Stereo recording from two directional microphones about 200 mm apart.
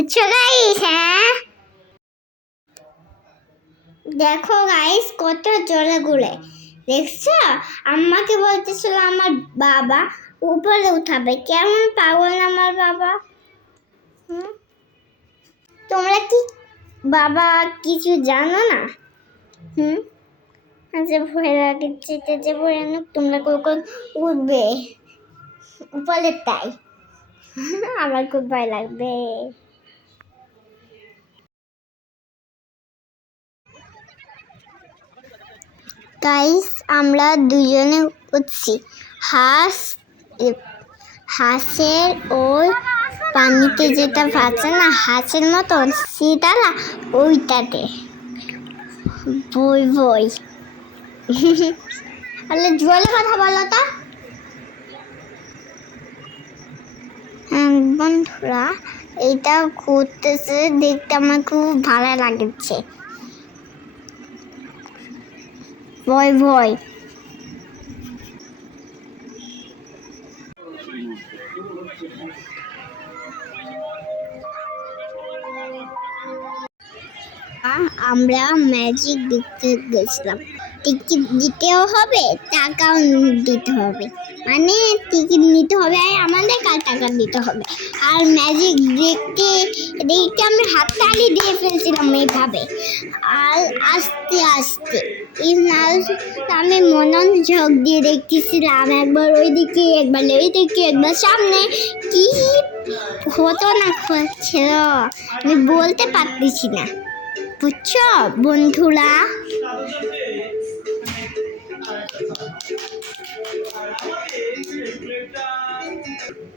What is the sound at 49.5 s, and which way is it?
A child's voice, 25° left (ahead or behind).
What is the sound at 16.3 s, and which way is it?
A child's voice, 15° left (ahead or behind).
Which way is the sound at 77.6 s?
25° left (ahead or behind).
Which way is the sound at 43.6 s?
15° left (ahead or behind).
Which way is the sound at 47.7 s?
35° left (ahead or behind).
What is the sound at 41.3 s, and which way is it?
A child's voice, 20° left (ahead or behind).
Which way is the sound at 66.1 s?
15° left (ahead or behind).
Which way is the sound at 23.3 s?
15° left (ahead or behind).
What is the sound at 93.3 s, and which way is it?
A child's voice, 25° left (ahead or behind).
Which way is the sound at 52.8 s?
25° left (ahead or behind).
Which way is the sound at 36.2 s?
15° left (ahead or behind).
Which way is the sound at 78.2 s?
25° left (ahead or behind).